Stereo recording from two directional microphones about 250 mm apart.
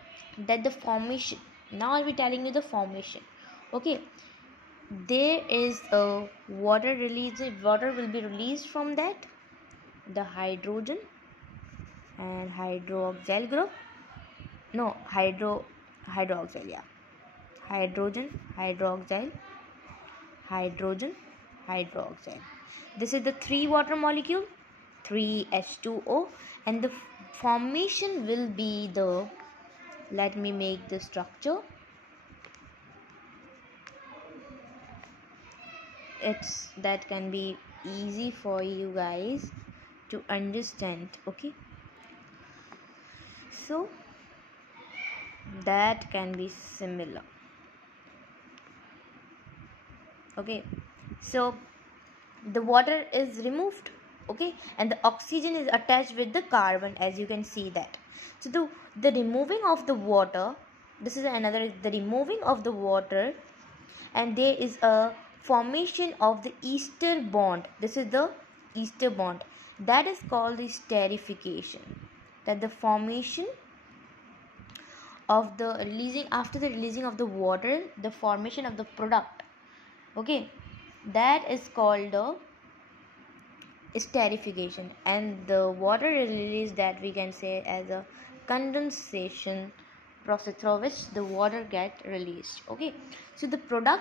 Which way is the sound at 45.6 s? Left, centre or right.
Centre.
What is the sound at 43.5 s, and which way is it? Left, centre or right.
Speech, centre.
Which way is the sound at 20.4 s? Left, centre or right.
Centre.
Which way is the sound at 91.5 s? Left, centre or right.
Centre.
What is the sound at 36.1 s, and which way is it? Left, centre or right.
Speech, centre.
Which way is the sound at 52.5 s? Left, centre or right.
Centre.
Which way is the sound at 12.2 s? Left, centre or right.
Centre.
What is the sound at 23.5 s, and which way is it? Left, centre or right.
Speech, centre.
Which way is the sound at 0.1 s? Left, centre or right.
Centre.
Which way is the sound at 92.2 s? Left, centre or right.
Centre.